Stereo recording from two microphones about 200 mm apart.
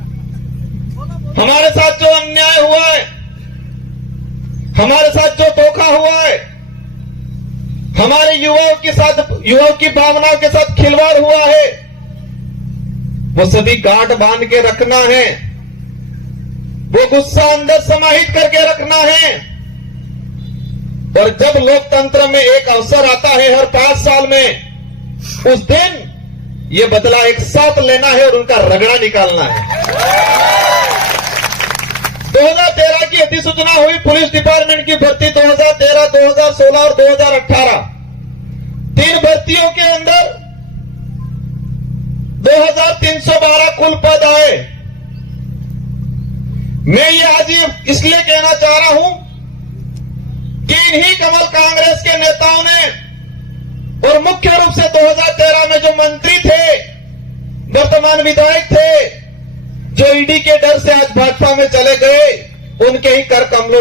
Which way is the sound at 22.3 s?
50° left (ahead or behind).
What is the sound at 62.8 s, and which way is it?
Speech, 55° left (ahead or behind).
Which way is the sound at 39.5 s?
45° left (ahead or behind).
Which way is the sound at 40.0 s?
60° left (ahead or behind).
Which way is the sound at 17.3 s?
55° left (ahead or behind).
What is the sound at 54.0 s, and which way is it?
Speech, 50° left (ahead or behind).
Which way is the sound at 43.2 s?
50° left (ahead or behind).